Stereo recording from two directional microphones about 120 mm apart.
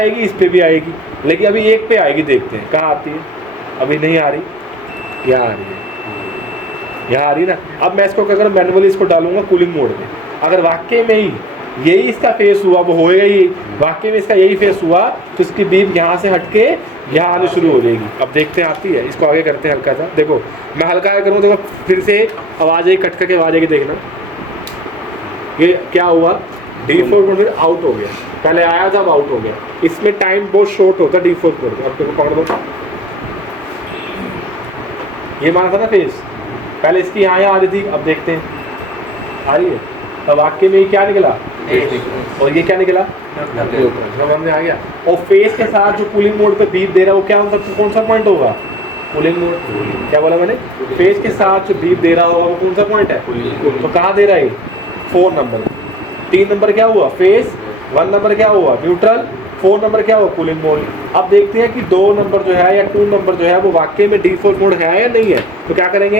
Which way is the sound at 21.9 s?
90° right.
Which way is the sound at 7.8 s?
90° right.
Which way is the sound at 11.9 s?
90° right.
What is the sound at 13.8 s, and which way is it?
Speech, 90° right.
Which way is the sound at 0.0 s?
90° right.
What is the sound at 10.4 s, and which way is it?
Speech, 90° right.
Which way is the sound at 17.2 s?
90° right.